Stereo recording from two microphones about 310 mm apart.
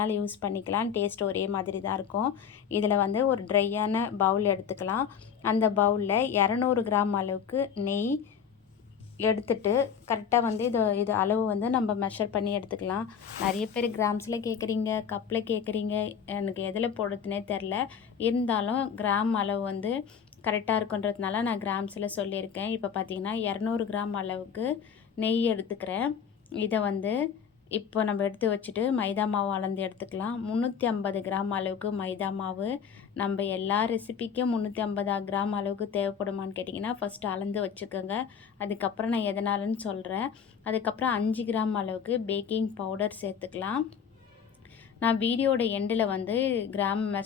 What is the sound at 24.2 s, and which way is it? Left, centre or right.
A woman's voice, centre.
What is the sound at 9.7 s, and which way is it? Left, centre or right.
A woman's voice, centre.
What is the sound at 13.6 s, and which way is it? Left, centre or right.
A woman's voice, centre.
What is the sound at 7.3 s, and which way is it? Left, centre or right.
Speech, left.